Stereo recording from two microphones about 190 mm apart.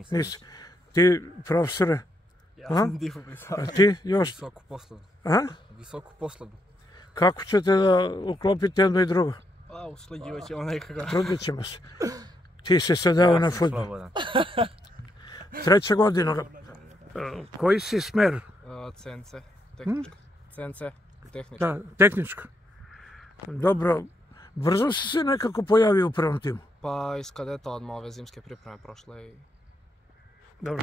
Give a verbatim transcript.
Nisi. Ti profesore? Ja sam diplomat. A ti još? Visoku poslovnu. Aha? Visoku poslovnu. Kako ćete da uklopite jedno i drugo? Pa, usleđivat ćemo nekako. Trudit ćemo se. Ti si se dao na fudbal. Treća godina. Koji si smer? C N C. Tehničko. C N C. Tehničko. Da, tehničko. Dobro. Brzo si se nekako pojavio u prvom timu? Pa iz kadeta odmah ove zimske pripreme prošle i... Dobro.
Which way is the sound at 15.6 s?
20° left (ahead or behind).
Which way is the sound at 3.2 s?
15° left (ahead or behind).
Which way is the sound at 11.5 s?
20° left (ahead or behind).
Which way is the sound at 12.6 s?
20° left (ahead or behind).